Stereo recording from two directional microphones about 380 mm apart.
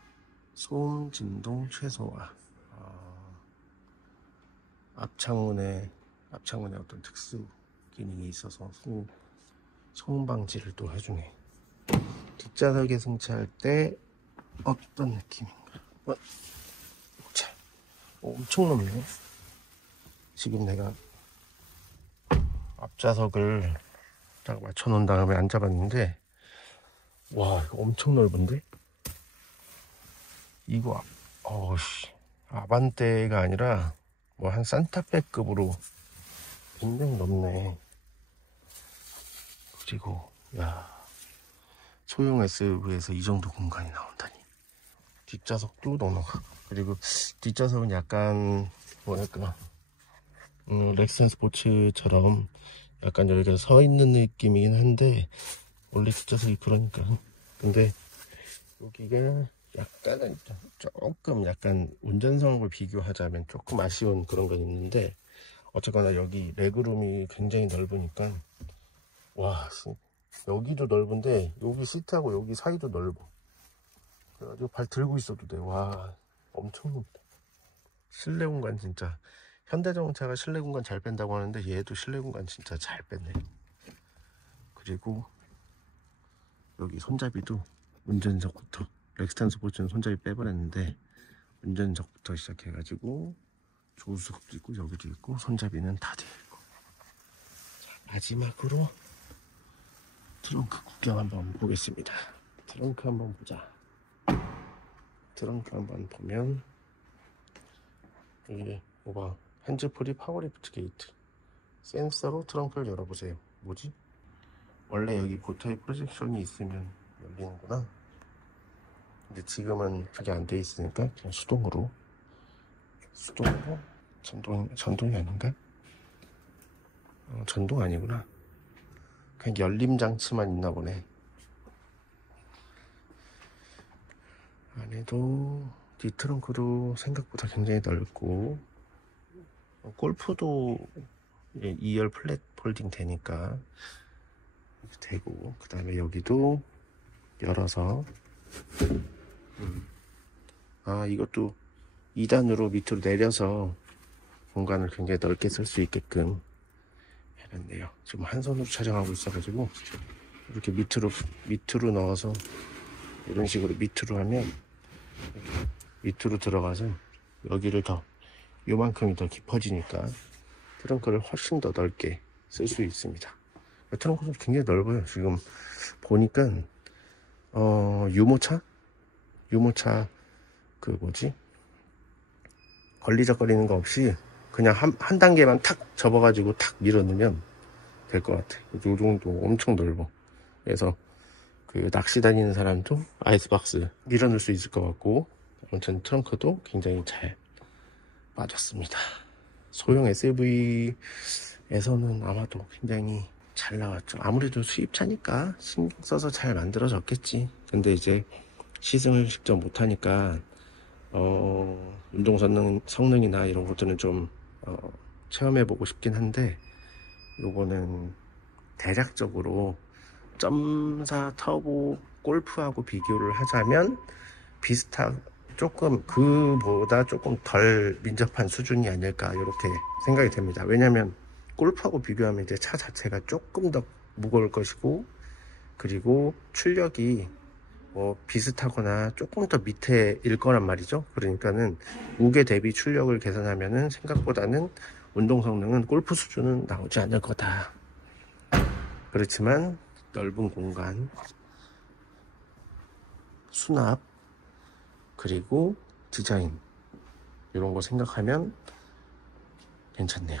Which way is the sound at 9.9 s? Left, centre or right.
Centre.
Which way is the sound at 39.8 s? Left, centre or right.
Centre.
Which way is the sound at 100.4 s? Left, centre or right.
Centre.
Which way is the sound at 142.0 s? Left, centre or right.
Centre.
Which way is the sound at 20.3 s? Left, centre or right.
Centre.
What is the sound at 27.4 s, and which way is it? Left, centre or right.
Speech, centre.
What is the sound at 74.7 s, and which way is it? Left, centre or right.
Speech, centre.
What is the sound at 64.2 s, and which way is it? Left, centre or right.
Speech, left.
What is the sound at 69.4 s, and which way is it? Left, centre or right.
A man's voice, centre.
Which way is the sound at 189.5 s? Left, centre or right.
Centre.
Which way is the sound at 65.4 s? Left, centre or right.
Centre.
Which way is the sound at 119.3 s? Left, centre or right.
Centre.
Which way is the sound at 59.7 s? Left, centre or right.
Left.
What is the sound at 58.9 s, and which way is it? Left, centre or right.
Speech, left.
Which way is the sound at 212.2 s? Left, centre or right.
Centre.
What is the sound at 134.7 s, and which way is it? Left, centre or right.
Speech, centre.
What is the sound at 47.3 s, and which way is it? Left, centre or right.
Speech, centre.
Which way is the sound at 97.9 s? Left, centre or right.
Centre.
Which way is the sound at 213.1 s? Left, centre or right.
Centre.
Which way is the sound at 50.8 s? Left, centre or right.
Centre.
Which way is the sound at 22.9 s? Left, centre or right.
Centre.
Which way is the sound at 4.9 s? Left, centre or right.
Centre.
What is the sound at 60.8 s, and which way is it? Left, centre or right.
A man's voice, centre.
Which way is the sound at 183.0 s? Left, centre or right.
Centre.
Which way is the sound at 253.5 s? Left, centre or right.
Centre.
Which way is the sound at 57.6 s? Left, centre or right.
Left.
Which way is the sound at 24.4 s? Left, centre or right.
Centre.